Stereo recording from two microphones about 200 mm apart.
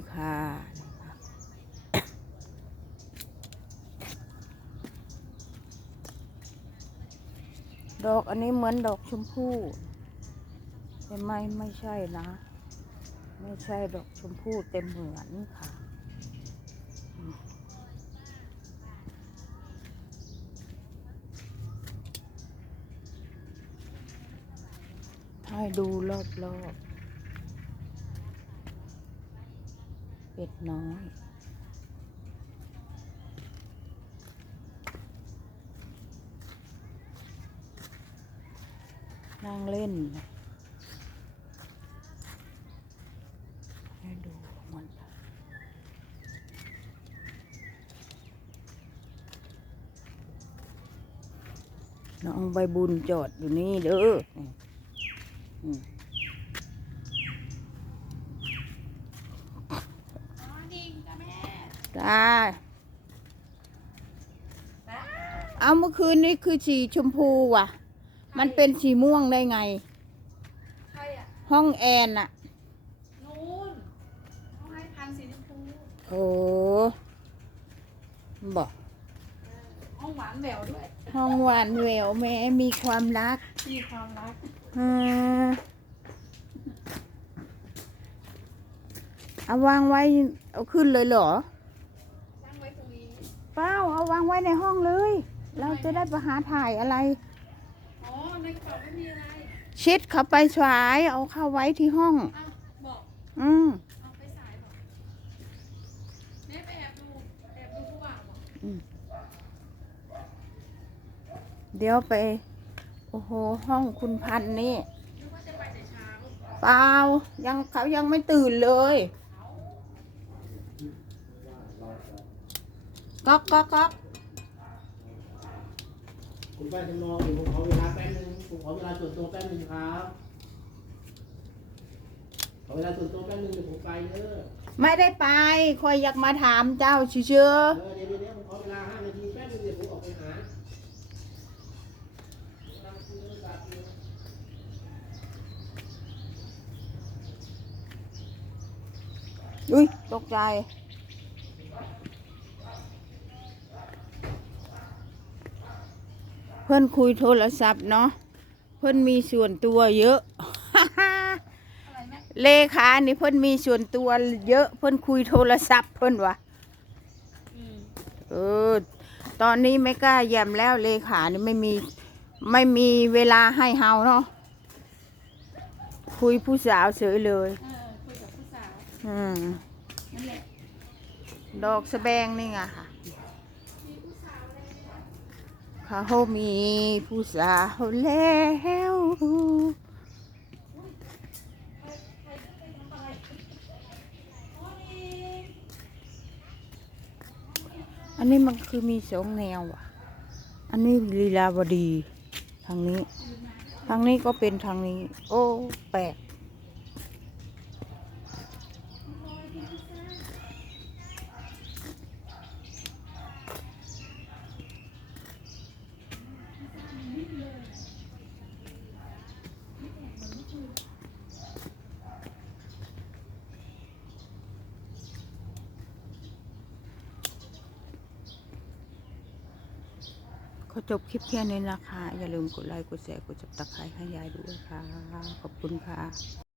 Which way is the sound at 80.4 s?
10° right (ahead or behind).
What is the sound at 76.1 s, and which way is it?
Speech, 25° right (ahead or behind).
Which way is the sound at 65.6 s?
25° right (ahead or behind).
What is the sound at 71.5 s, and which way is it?
Speech, 25° right (ahead or behind).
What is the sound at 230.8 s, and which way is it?
Speech, 5° left (ahead or behind).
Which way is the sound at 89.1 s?
Centre (ahead or behind).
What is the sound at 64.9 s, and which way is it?
Cat, 5° right (ahead or behind).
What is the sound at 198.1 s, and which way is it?
Speech, centre (ahead or behind).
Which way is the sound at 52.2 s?
10° left (ahead or behind).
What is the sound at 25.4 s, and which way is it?
Speech, centre (ahead or behind).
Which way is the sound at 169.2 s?
5° left (ahead or behind).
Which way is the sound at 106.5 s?
55° left (ahead or behind).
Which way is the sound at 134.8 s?
50° right (ahead or behind).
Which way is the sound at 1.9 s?
10° right (ahead or behind).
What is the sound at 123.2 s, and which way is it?
Speech, 30° left (ahead or behind).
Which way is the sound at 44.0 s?
10° right (ahead or behind).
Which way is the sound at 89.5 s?
10° right (ahead or behind).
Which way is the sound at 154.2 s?
50° right (ahead or behind).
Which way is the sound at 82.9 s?
15° right (ahead or behind).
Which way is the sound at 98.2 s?
45° left (ahead or behind).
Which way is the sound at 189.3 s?
5° right (ahead or behind).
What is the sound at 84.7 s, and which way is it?
Speech, 10° right (ahead or behind).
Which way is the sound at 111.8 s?
10° right (ahead or behind).